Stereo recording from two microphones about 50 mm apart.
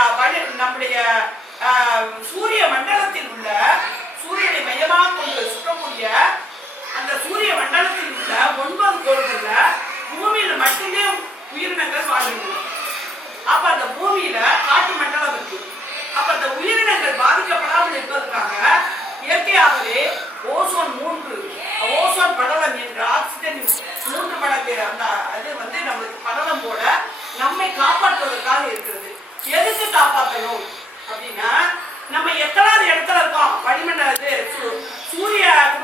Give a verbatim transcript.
நம்முடைய சூரிய மண்டலத்தில் உள்ள சூரியனை மையமாக கொண்டு சுற்றக்கூடிய அந்த சூரிய மண்டலத்தில் உள்ள ஒன்பது கோள்கள்ல பூமியில மட்டுமே உயிரினங்கள் வாழ்கின்றன. அப்ப அந்த பூமியில காற்று மண்டலம் இருக்கு. அப்ப அந்த உயிரினங்கள் பாதிக்கப்படாமல் இருப்பதற்காக இயற்கையாகவே ஓசோன் மூன்று ஓசோன் படலம் என்ற ஆக்சிஜன் மூன்று மடங்கு அந்த அது வந்து நம்மளுக்கு படலம் போல நம்மை காப்பாற்றுவதற்காக இருக்கிறது. எதுக்கு காப்பாற்றணும் அப்படின்னா நம்ம எத்தனாவது இடத்துல இருக்கோம் வளிமண்டலத்து சூரிய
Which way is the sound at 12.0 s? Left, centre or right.
Right.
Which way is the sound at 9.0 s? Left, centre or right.
Right.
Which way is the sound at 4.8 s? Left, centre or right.
Right.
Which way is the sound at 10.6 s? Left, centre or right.
Right.